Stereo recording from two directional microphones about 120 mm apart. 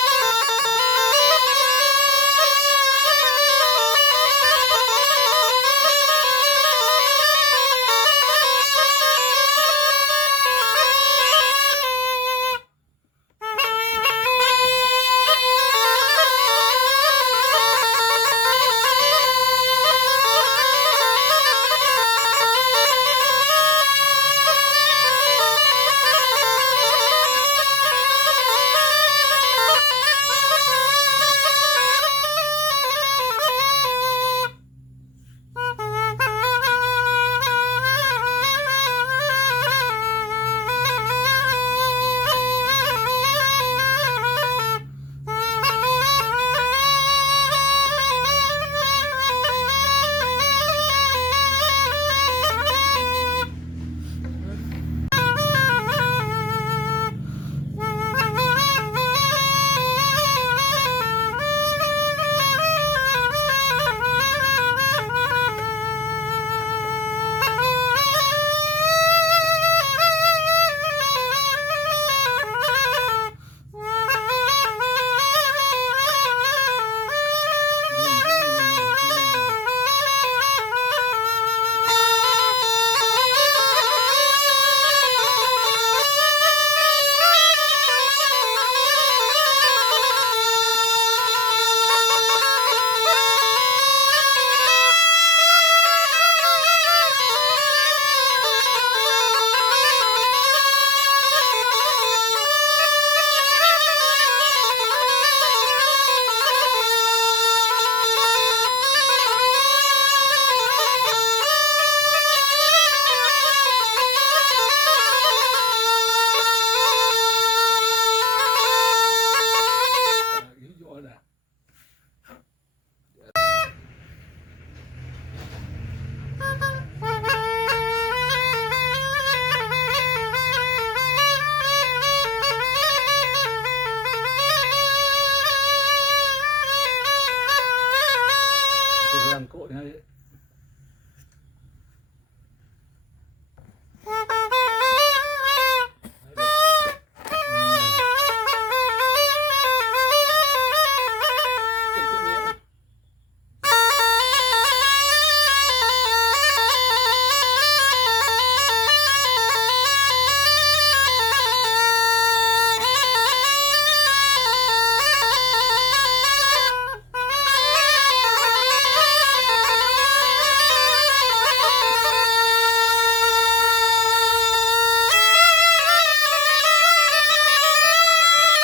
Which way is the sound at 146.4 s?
10° left (ahead or behind).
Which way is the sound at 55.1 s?
20° right (ahead or behind).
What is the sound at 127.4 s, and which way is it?
Music, 25° right (ahead or behind).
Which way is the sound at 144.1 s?
25° right (ahead or behind).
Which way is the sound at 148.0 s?
20° right (ahead or behind).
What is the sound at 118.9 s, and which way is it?
Bagpipes, 5° left (ahead or behind).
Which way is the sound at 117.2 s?
5° left (ahead or behind).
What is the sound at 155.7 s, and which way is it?
Bagpipes, 30° right (ahead or behind).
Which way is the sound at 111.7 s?
25° right (ahead or behind).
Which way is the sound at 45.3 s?
20° right (ahead or behind).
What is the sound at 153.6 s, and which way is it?
Music, 30° right (ahead or behind).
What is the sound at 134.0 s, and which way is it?
Music, 25° right (ahead or behind).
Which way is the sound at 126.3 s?
30° right (ahead or behind).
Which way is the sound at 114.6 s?
25° right (ahead or behind).